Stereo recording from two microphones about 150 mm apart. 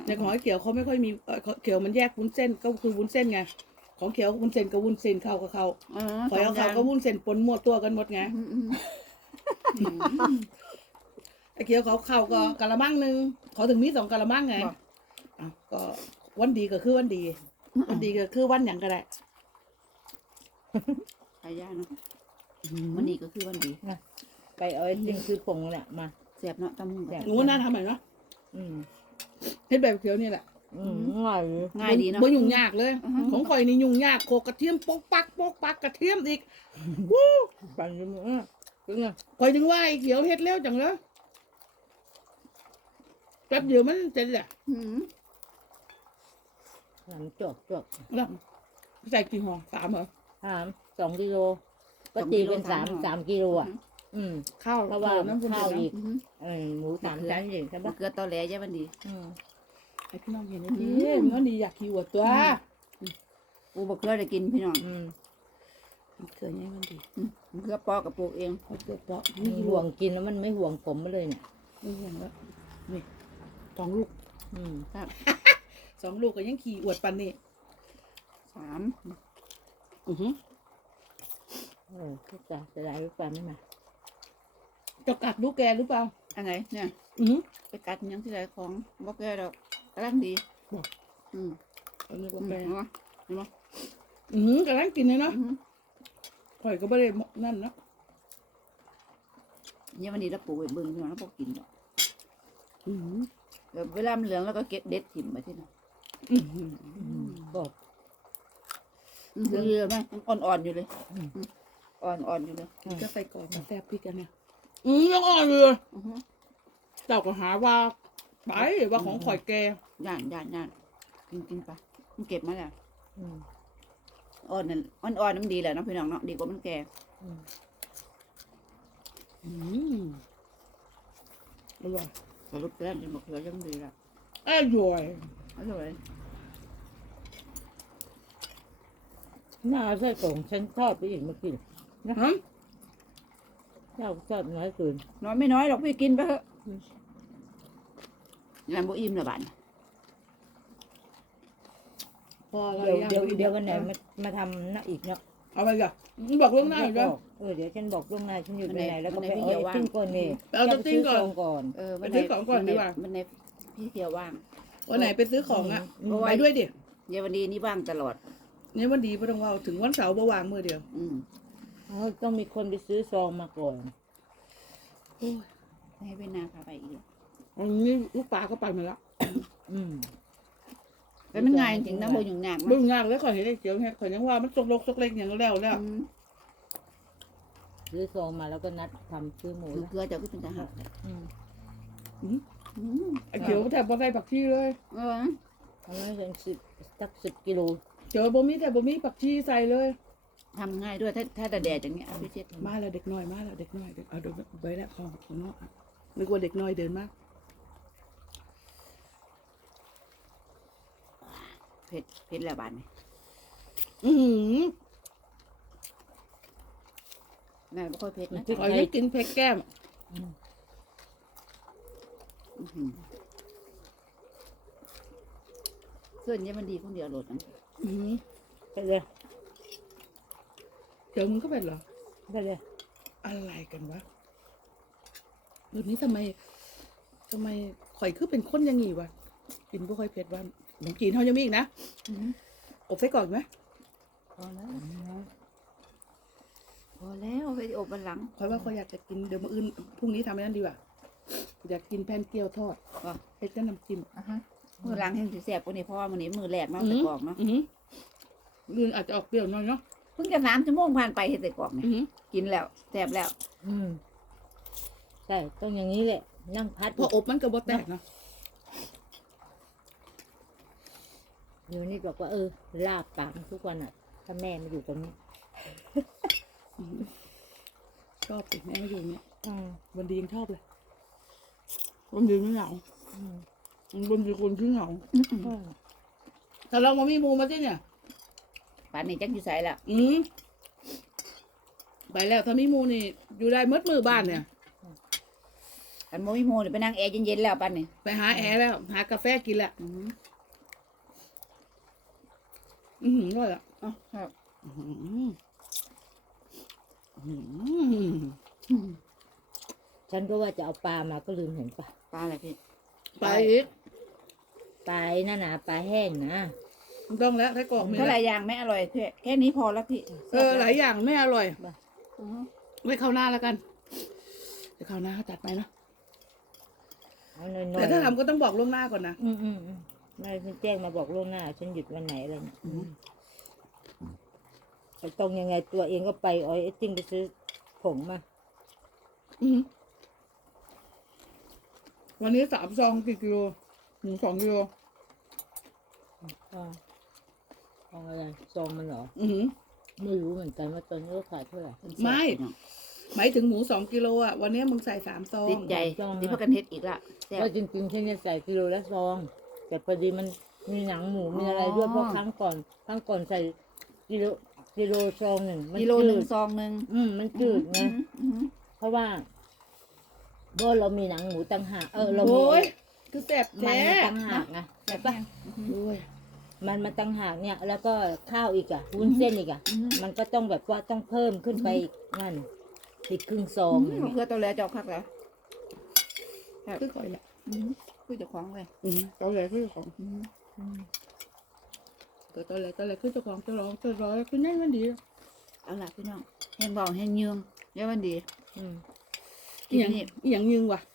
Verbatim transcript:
ในของไอ้เขียวเขาไม่ค่อยมีเขียวมันแยกวุ้นเส้นก็คือวุ้นเส้นไงของเขียววุ้นเส้นกับวุ้นเส้นเข้ากับเขาขอยเอาเขาก็วุ้นเส้นปนมั่วตัวกันหมดไงไอ้เขียวเขาเข้าก็กะละมังนึงเขาถึงมีสองกะละมังไงก็วันดีก็คือวันดีวันดีก็คือวันอย่างก็ได้หายากเนาะวันดีก็คือวันดีไปเอาไอ้จิ้งคือผงแหละมาเสียบเนาะตำหุ่นแบบหนูน่าทำไหมเนาะเฮ็ดแบบเขียวนี่แหละง่ายง่ายดีเนาะบ่ยุ่งยากเลยของข่อยนี่ยุ่งยากโขกกระเทียมโป๊กปักโป๊กปักกระเทียมอีกวู้ปั่นจมูกอ่ะถึงอ่ะข่อยถึงว่าไอ้เขียวเฮ็ดเร็วจังเลยแป๊บเดียวมันเสร็จแหละหลังจบจบแล้วใส่กี่ห่อสามเหรอสามสองกิโลก็ตีเป็นสามสามกิโลอ่ะอืมข้าวเพราะว่าข้าวอีกเออหมูสามชั้นอีกใช่ปะเกลือตอแหลใช่มันดีอืมไอ้พี่น้องเห็นไหมพี่มันดีอยากขี้วัวตัวปูบะเกลือได้กินพี่น้องอืมเกลือเนี่ยมันดีเกลือปอกกับปลูกเองเกลือปอกนี่ห่วงกินแล้วมันไม่ห่วงผมมาเลยเนี่ยไม่ห่วงแล้วนี่สองลูกอืมครับสองลูกก็ยังขี่อวดปันนี่สามอือฮึเออจะจะได้หรือเปล่าไม่มาจะกัดลูกแกหรือเปล่าอะไรเนี่ยอือไปกัดยังที่ไหนของบอกแกเรากำลังดีบอกอืมอันนี้บอกแกเนาะเห็นไหมอือกำลังกินเลยเนาะข่อยก็ไม่ได้นั่นเนาะเนี่ยวันนี้เราปลูกไว้เบิ่งใช่ไหมเราปลูกกินหรอกอืมเวลามันเหลืองแล้วก็เก็บเด็ดถิ่มไปที่นั่นบอกเหลืองไหมอ่อนๆอยู่เลยอ่อนๆอยู่เลยก็ใส่ก่อนมาแซ่บพริกกันเนี่ยอืมยังอ่อนเลยเจ้าก็หาว่าไปว่าของข่อยแกย่านย่านย่านกินกินไปมันเก็บมาแล้วอ่อนนั่นอ่อนๆน้ำดีแหละน้องพี่น้องเนาะดีกว่ามันแก่อืมอร่อยสรุปแล้วกินมะเขือยังดีละอร่อยอร่อยน่าใส่ของฉันทอดไปอีกเมื่อกี้นะฮะเจ้าทอดน้อยเกินน้อยไม่น้อยหรอกพี่กินไปเถอะงานโบอิ่มละบาทพอเดี๋ยวเดี๋ยวเดี๋ยววันไหนมามาทำนะอีกเนาะเอาไปกันบอกล่วงหน้าอีกแล้วเออเดี๋ยวฉันบอกล่วงหน้าฉันอยู่ที่ไหนแล้วก็ไปเอาติ้งก่อนนี่เอาติ้งก่อนก่อนเออไปซื้อของก่อนดีกว่าวันไหนพี่เขียวว่างวันไหนไปซื้อของอ่ะไปด้วยดิเดี๋ยววันนี้นี่ว่างตลอดเนี่ยวันดีไม่ต้องว่าถึงวันเสาร์บ่วางมือเดียวอืมต้องมีคนไปซื้อซองมาก่อนโอ้ยให้เป็นนาพาไปอีกอันนี้ลูกปลาก็ไปมาแล้วอืมแต่มันง่ายจริงนะโบยุ่งยากโบยุ่งยากแล้วขอเห็นไอ้เจียวเนี่ยขอยังว่ามันซกลกซกเล็กอย่างแล้วแล้วซื้อซองมาแล้วก็นัดทำซื้อหมูเกลือจะก็เป็นทหารอืมอืมไอ้เจียวแทบพอได้ผักชีเลยเออทำให้เป็นสิบสักสิบกิโลเจอบ่มีแต่บ่มีผักชีใส่เลยทำง่ายด้วยถ้าถ้าแต่แดดอย่างเงี้ยพี่เช็ดมาแล้วเด็กน้อยมาแล้วเด็กน้อยเอาดูไปแล้วของของเนาะนึกว่าเด็กน้อยเดินมา เผ็ดเผ็ดแล้วบานนี่อือแม่ไม่ค่อยเผ็ดนะขอให้กินเผ็ดแก้มเส้นนี้มันดีคนเดียวโหลดนะอือไปเลยเดี๋ยวมึงก็ไปเหรอไปเลยอะไรกันวะเรื่องนี้ทำไมทำไมข่อยคือเป็นคนยังงี้วะกินบ่ค่อยเผ็ดว่าขนมจีนเขายังมีอีกนะอบไส้กรอกไหมพอแล้วพอแล้วไปอบวันหลังข่อยว่าข่อยอยากจะกินเดี๋ยวมื้ออื่นพรุ่งนี้ทำให้นั่นดีกว่าอยากกินแผ่นเกี๊ยวทอดก็เฮ็ดกับน้ำจิ้มมื้อหลังแห้งสิแซ่บกว่านี้เพราะว่ามื้อนี้มื้อแรกเนาะไส้กรอกเนาะมื้ออาจจะออกเปรี้ยวน้อยเนาะเพิ่งจะสามชั่วโมงผ่านไปเฮ็ดไส้กรอกเนี่ยกินแล้วแซ่บแล้วอืมใช่ต้องอย่างนี้แหละนั่งพัดพออบมันก็บ่แตกเนาะเดี๋ยวนี้บอกว่าเออลาบตามทุกวันอ่ะถ้าแม่มาอยู่ตรงนี้ชอบสิแม่มาอยู่เนี่ยวันดียังชอบเลยวันดีไม่เหงาวันดีคนที่เหงาแต่เรามามีมูมาที่เนี่ยป่านนี้จักอยู่ใส่ละอืมไปแล้วถ้ามีมูนี่อยู่ได้มืดมือบ้านเนี่ยอันโมมีมูนี่ไปนั่งแอร์เย็นๆแล้วป่านนี้ไปหาแอร์แล้วหากาแฟกินแล้วอืมด้วยอ่ะอ๋อครับอืมอืมฉันก็ว่าจะเอาปลามาก็ลืมเห็นปลาปลาอะไรพี่ปลาอีกปลานั่นน่ะปลาแห้งนะต้องแล้วไส้กรอกมีหลายอย่างไม่อร่อยแค่แค่นี้พอแล้วพี่เออหลายอย่างไม่อร่อยไม่เข้าหน้าแล้วกันเดี๋ยวเข้าหน้าเขาจัดไปนะแต่ถ้าทำก็ต้องบอกล่วงหน้าก่อนนะอืมอืมนายแจ้งมาบอกล่วงหน้าฉันหยุดวันไหนอะไรเนี่ยตรงยังไงตัวเองก็ไปอ้อยไอ้จิ้งไปซื้อผงมาวันนี้สามซองกี่กิโลหนึ่งสองกิโลซองอะไรซองมันเหรออือไม่รู้เหมือนกันว่าตอนนี้ขายเท่าไหร่ไม่หมายถึงหมูสองกิโลอ่ะวันนี้มึงใส่สามซองติดใจนี่พักกันเฮ็ดอีกละก็จริงๆที่นี่ใส่กิโลละซองแต่พอดีมันมีหนังหมูมีอะไรด้วยเพราะครั้งก่อนครั้งก่อนใส่กิโลกิโลซองหนึ่งกิโลหนึ่งซองหนึ่งอืมมันจืดไงเพราะว่าเพราะเรามีหนังหมูต่างหากเออเราโอ้ยคือแสบแท้มันต่างหากไงใช่ปะมันมันต่างหากเนี่ยแล้วก็ข้าวอีกอ่ะวุ้นเส้นอีกอ่ะมันก็ต้องแบบว่าต้องเพิ่มขึ้นไปอีกนั่นอีกครึ่งซองเพื่อตัวแล้วจอกคักแล้วคือคอยแหละคือจะคล้องเลยตัวแล้วคือของเกิดตัวแล้วตัวแล้วคือจะคล้องตัวร้องตัวร้องคือแน่นมันดีเอาล่ะพี่น้องแห้งเบาแห้งยืงเยอะมันดีอืมอย่างนี้อย่างยืงว่ะ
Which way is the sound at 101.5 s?
30° right (ahead or behind).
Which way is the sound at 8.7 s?
40° right (ahead or behind).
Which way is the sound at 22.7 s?
Centre (ahead or behind).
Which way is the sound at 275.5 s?
45° right (ahead or behind).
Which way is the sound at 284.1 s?
45° left (ahead or behind).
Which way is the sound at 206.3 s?
55° left (ahead or behind).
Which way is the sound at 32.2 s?
50° left (ahead or behind).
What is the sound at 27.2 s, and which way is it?
Speech, 50° left (ahead or behind).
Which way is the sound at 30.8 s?
35° right (ahead or behind).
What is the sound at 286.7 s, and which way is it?
Speech, 55° left (ahead or behind).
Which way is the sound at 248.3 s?
65° left (ahead or behind).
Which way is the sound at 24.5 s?
50° right (ahead or behind).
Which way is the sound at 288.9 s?
5° left (ahead or behind).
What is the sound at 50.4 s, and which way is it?
Cutlery, 40° right (ahead or behind).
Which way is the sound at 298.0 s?
65° left (ahead or behind).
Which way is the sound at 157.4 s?
50° right (ahead or behind).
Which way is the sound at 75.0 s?
45° left (ahead or behind).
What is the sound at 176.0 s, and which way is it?
Speech, 5° left (ahead or behind).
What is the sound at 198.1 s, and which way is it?
Speech, 50° left (ahead or behind).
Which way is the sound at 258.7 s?
55° left (ahead or behind).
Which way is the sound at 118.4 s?
50° left (ahead or behind).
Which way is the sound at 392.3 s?
60° left (ahead or behind).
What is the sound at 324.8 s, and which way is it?
Speech, 55° left (ahead or behind).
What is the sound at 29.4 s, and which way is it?
A child's voice, 50° left (ahead or behind).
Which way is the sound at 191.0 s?
35° right (ahead or behind).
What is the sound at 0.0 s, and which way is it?
Speech, 55° left (ahead or behind).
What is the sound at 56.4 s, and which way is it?
Speech, 45° right (ahead or behind).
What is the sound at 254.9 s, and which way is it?
Speech, centre (ahead or behind).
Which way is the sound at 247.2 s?
Centre (ahead or behind).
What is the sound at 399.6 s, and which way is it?
Speech, 50° left (ahead or behind).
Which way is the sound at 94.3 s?
50° left (ahead or behind).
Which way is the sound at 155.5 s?
55° left (ahead or behind).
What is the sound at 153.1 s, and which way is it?
Speech, 40° right (ahead or behind).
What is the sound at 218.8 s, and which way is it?
Speech, 55° left (ahead or behind).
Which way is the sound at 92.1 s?
50° left (ahead or behind).